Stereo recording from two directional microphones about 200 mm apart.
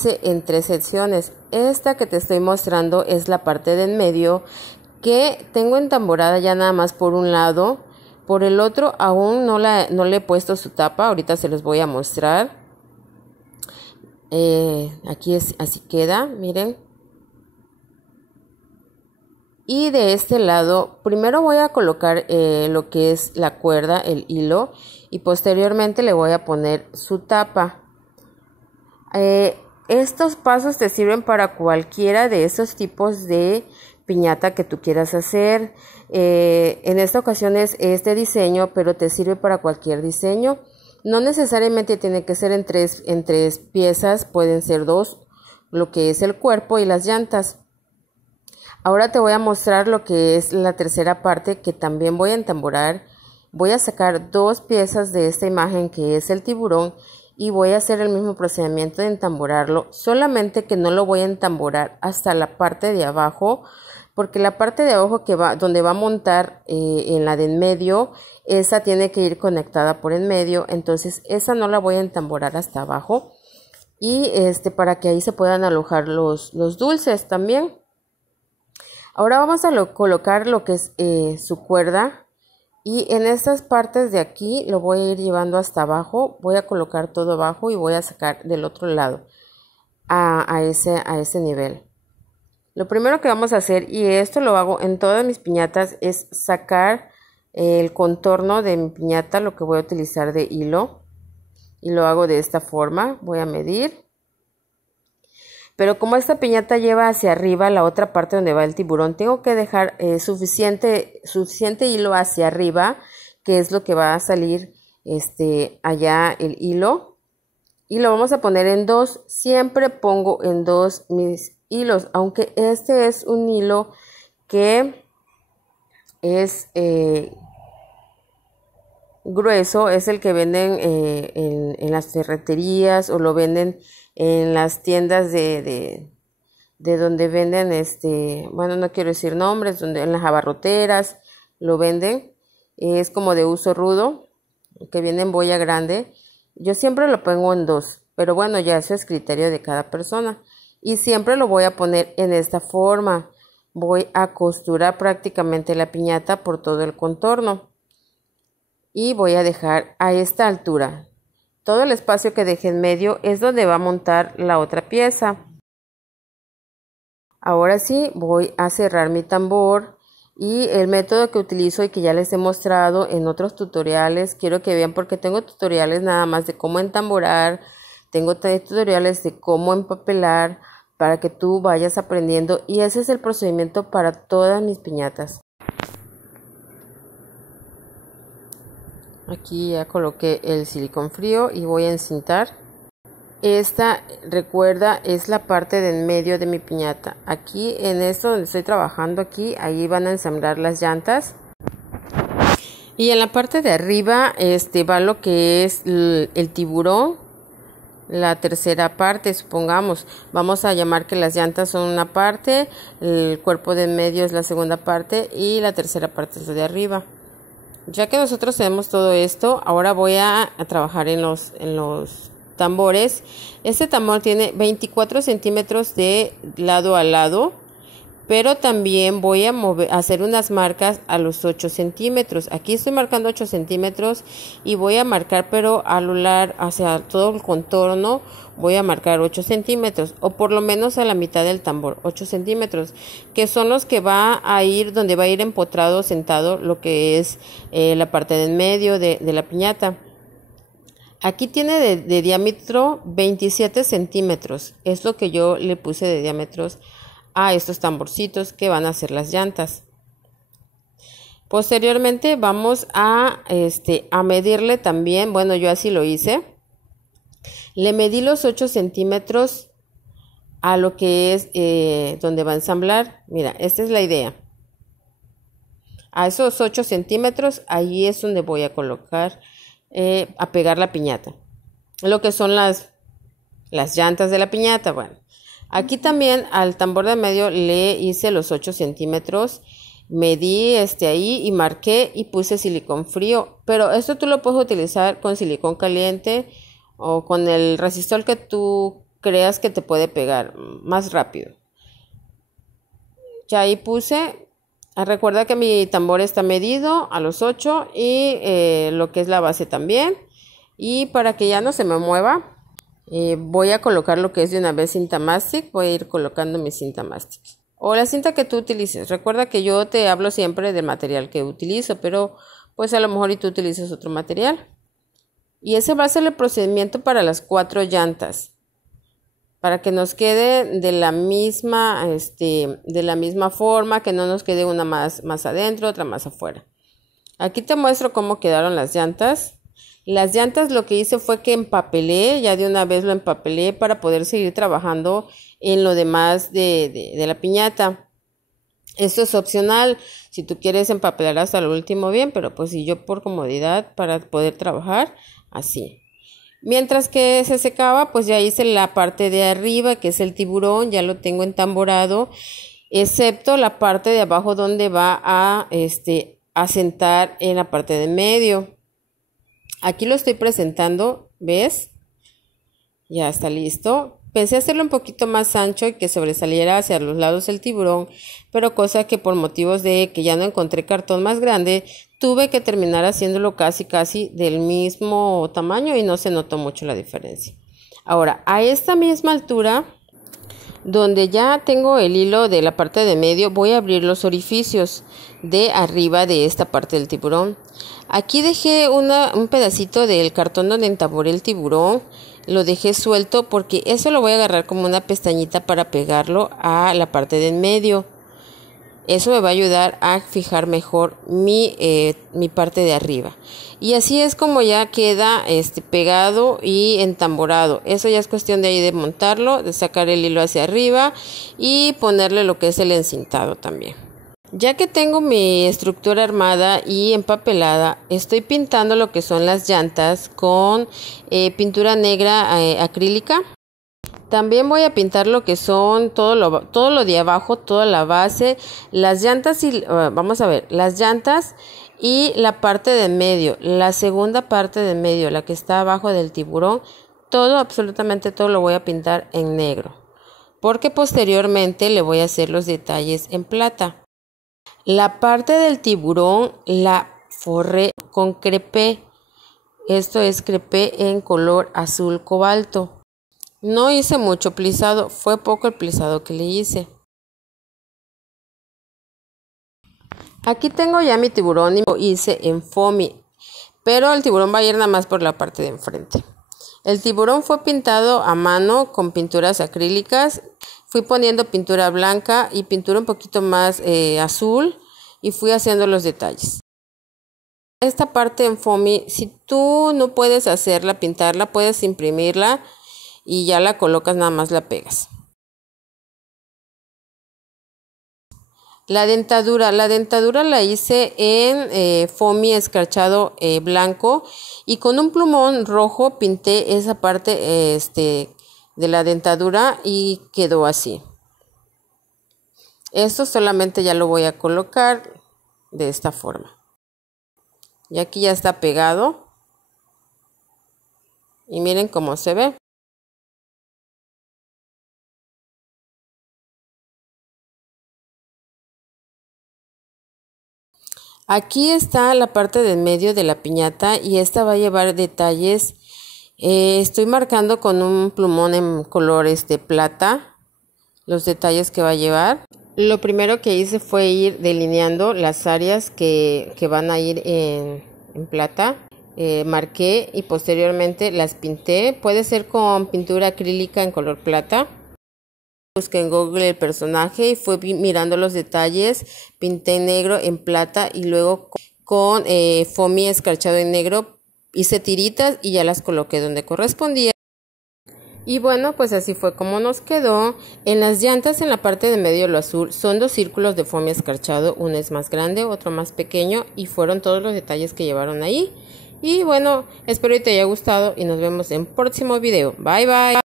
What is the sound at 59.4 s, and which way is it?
A woman's voice, 10° right (ahead or behind).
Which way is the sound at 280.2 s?
15° right (ahead or behind).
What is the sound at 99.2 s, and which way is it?
A woman's voice, 5° left (ahead or behind).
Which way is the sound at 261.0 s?
20° right (ahead or behind).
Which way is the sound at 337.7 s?
15° right (ahead or behind).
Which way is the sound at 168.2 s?
10° right (ahead or behind).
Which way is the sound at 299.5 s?
15° left (ahead or behind).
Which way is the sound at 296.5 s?
15° left (ahead or behind).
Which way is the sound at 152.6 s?
10° right (ahead or behind).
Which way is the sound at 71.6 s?
10° right (ahead or behind).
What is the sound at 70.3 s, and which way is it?
A woman's voice, 10° right (ahead or behind).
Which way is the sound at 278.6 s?
15° right (ahead or behind).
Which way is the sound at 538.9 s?
15° right (ahead or behind).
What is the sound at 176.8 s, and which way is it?
A woman's voice, 10° left (ahead or behind).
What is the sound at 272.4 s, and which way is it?
A woman's voice, 15° right (ahead or behind).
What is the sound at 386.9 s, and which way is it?
Speech, 35° right (ahead or behind).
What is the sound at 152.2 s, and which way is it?
A woman's voice, 10° left (ahead or behind).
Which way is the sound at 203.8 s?
10° right (ahead or behind).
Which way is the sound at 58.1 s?
Centre (ahead or behind).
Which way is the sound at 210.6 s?
10° right (ahead or behind).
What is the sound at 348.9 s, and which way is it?
A woman's voice, 15° right (ahead or behind).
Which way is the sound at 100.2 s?
10° right (ahead or behind).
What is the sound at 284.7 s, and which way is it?
A woman's voice, 20° right (ahead or behind).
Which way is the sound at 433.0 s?
5° left (ahead or behind).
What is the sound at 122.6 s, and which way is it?
Speech, 10° left (ahead or behind).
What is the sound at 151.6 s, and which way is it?
A woman's voice, 10° right (ahead or behind).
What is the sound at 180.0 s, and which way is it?
A woman's voice, 10° left (ahead or behind).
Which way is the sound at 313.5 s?
10° right (ahead or behind).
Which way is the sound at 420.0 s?
20° right (ahead or behind).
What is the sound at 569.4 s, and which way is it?
A woman's voice, centre (ahead or behind).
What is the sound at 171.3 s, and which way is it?
Speech, 10° right (ahead or behind).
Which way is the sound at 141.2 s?
10° right (ahead or behind).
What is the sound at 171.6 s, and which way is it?
A woman's voice, 15° left (ahead or behind).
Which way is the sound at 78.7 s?
10° right (ahead or behind).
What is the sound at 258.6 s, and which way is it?
A woman's voice, 20° right (ahead or behind).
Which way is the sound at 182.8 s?
10° left (ahead or behind).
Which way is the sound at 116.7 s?
15° left (ahead or behind).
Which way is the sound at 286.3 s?
20° right (ahead or behind).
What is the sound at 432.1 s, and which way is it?
Speech, 20° right (ahead or behind).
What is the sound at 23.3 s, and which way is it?
A woman's voice, 20° right (ahead or behind).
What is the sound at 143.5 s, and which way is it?
A woman's voice, 10° left (ahead or behind).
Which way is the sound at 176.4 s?
5° right (ahead or behind).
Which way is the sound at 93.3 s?
10° left (ahead or behind).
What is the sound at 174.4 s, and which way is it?
A woman's voice, 10° right (ahead or behind).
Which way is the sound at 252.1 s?
20° right (ahead or behind).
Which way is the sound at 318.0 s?
15° left (ahead or behind).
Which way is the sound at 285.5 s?
20° right (ahead or behind).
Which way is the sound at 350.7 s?
20° right (ahead or behind).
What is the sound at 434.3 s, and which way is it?
Speech, 20° right (ahead or behind).